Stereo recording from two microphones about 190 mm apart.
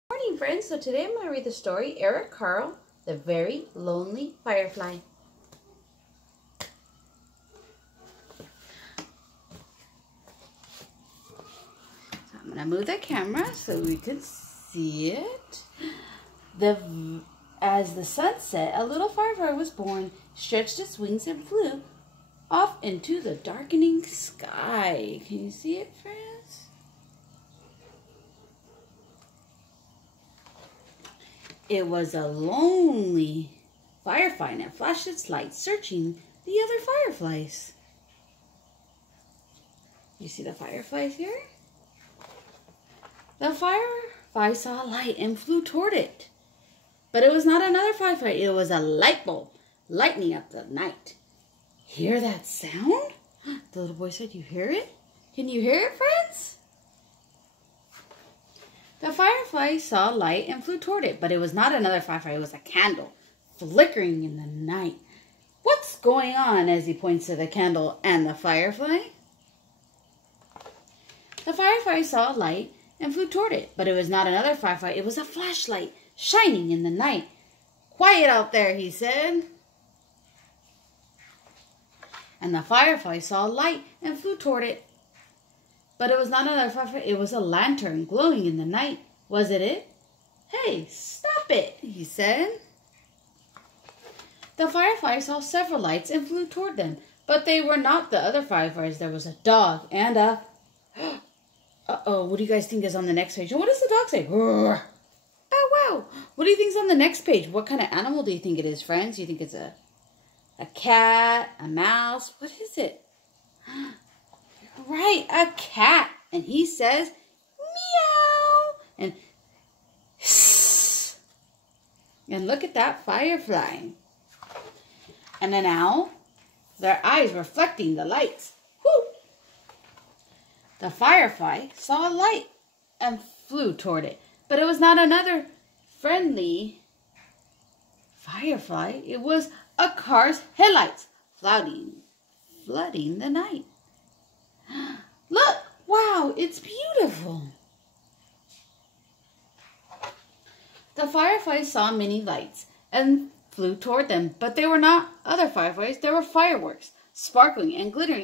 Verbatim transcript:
Good morning, friends. So today I'm going to read the story Eric Carle, The Very Lonely Firefly. So I'm going to move the camera so we can see it. The As the sun set, a little firefly was born, stretched its wings and flew off into the darkening sky. Can you see it, friends? It was a lonely firefly and it flashed its light, searching the other fireflies. You see the fireflies here? The firefly saw a light and flew toward it. But it was not another firefly. It was a light bulb, lightening up the night. Hear that sound? The little boy said, you hear it? Can you hear it, friends? The firefly saw a light and flew toward it, but it was not another firefly. It was a candle, flickering in the night. What's going on? As he points to the candle and the firefly. The firefly saw a light and flew toward it, but it was not another firefly. It was a flashlight, shining in the night. Quiet out there, he said. And the firefly saw a light and flew toward it. But it was not another firefly. It was a lantern glowing in the night. Was it it? Hey, stop it, he said. The firefly saw several lights and flew toward them. But they were not the other fireflies. There was a dog and a... Uh-oh, what do you guys think is on the next page? What does the dog say? Roar. Oh, wow. What do you think is on the next page? What kind of animal do you think it is, friends? You think it's a a cat, a mouse? What is it? Right, a cat. And he says, meow. And hiss. And look at that firefly. And an owl. Their eyes reflecting the lights. Whoo! The firefly saw a light and flew toward it. But it was not another friendly firefly. It was a car's headlights flooding, flooding the night. Look! Wow, it's beautiful. The firefly saw many lights and flew toward them, but they were not other fireflies. They were fireworks, sparkling and glittering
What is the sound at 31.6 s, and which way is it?
Speech, 35° left (ahead or behind).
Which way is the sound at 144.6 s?
25° left (ahead or behind).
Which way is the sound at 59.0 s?
35° left (ahead or behind).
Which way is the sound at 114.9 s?
30° left (ahead or behind).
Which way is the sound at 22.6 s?
25° left (ahead or behind).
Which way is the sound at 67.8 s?
40° left (ahead or behind).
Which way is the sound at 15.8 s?
25° left (ahead or behind).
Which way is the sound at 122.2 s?
30° left (ahead or behind).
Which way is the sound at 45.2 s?
35° left (ahead or behind).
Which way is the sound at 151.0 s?
30° left (ahead or behind).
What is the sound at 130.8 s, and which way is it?
Speech, 35° left (ahead or behind).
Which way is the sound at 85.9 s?
35° left (ahead or behind).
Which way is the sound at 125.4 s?
30° left (ahead or behind).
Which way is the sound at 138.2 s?
35° left (ahead or behind).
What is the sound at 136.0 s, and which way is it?
A woman's voice, 30° left (ahead or behind).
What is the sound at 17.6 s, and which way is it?
Speech, 25° left (ahead or behind).